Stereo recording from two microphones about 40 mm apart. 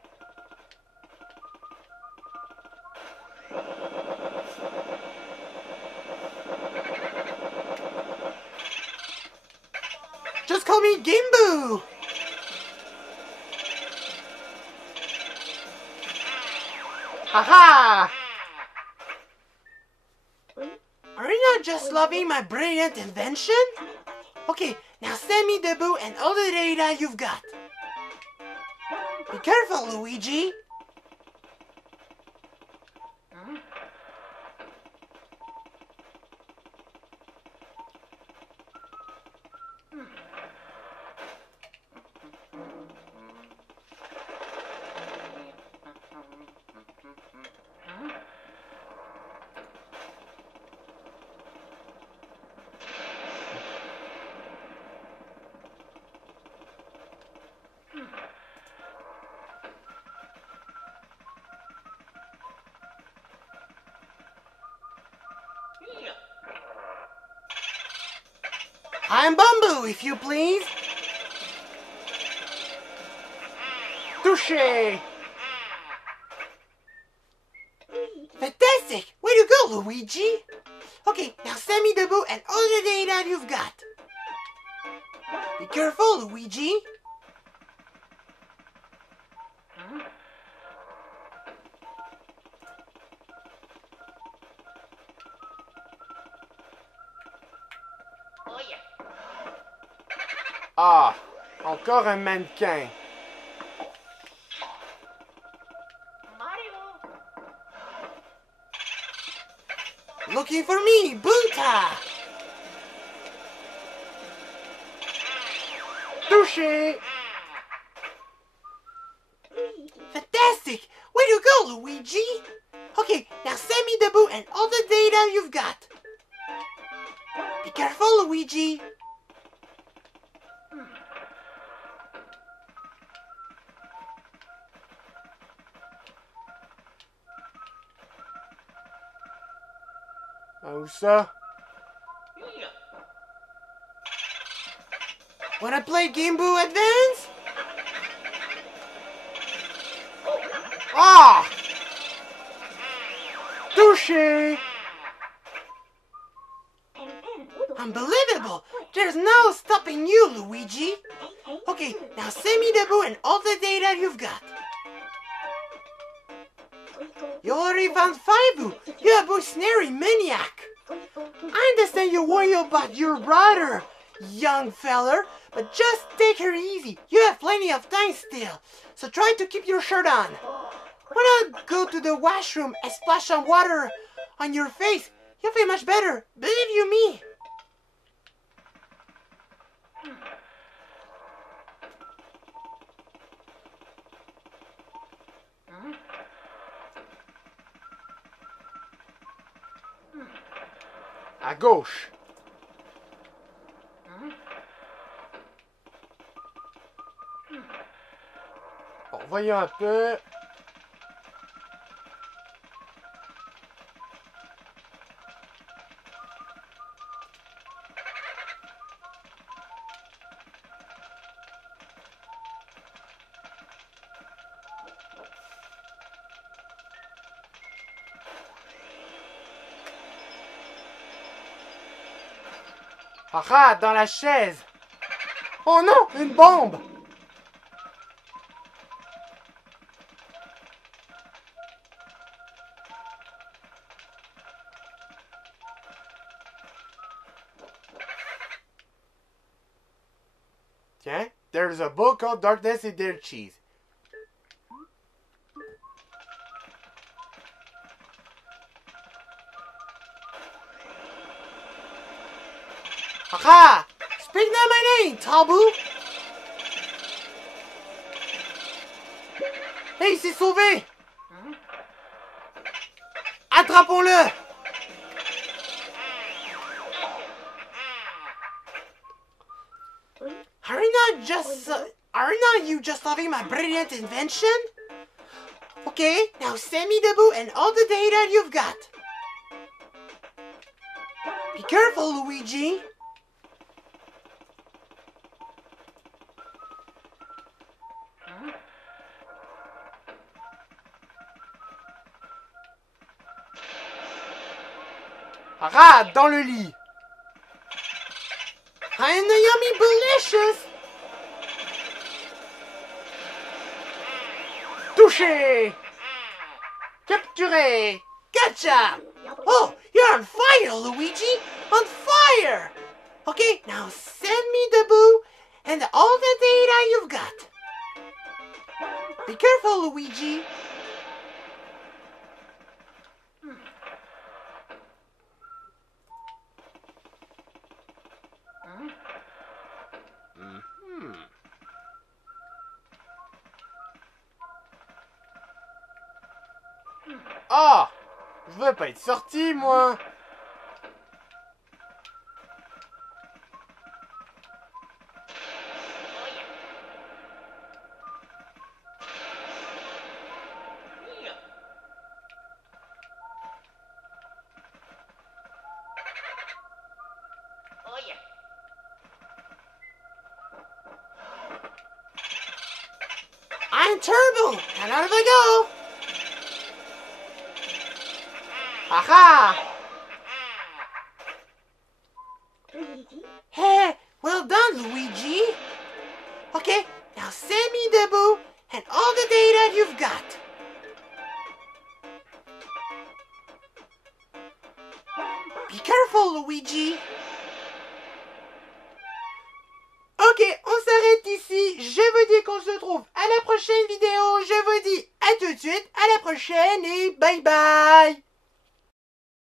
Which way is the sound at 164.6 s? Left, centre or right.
Centre.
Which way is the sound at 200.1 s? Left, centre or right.
Right.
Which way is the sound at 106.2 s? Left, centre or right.
Right.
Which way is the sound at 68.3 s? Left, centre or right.
Centre.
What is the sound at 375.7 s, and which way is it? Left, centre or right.
Filing, centre.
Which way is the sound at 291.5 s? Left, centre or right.
Centre.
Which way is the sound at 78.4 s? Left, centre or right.
Centre.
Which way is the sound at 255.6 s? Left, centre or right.
Centre.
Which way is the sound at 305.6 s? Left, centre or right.
Centre.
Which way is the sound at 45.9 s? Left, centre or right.
Right.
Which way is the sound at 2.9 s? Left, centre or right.
Right.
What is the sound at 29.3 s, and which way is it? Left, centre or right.
A woman's voice, centre.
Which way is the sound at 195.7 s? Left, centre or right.
Right.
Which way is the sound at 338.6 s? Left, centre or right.
Right.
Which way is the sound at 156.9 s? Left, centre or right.
Centre.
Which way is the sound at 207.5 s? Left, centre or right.
Right.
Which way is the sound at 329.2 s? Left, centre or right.
Centre.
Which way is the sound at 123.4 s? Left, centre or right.
Centre.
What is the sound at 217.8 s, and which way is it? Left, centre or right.
Music, centre.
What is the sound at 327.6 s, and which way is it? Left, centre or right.
Music, centre.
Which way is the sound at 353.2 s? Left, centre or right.
Centre.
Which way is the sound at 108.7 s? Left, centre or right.
Centre.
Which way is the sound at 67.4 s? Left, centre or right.
Centre.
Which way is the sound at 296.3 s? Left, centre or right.
Centre.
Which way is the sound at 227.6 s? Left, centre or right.
Centre.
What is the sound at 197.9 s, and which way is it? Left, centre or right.
Music, right.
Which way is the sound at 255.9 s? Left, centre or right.
Centre.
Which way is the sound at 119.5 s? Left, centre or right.
Centre.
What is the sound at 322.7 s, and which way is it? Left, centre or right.
Music, centre.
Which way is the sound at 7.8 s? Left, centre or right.
Right.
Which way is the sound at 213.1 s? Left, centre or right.
Right.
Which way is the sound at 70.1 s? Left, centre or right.
Centre.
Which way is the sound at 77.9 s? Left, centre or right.
Centre.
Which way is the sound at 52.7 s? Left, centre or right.
Centre.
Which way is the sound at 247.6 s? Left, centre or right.
Centre.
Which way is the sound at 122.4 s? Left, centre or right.
Centre.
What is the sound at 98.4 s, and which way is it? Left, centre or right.
Music, right.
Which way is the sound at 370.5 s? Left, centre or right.
Right.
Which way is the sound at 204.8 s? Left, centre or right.
Right.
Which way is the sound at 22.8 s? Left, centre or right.
Centre.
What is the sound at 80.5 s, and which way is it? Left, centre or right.
Music, centre.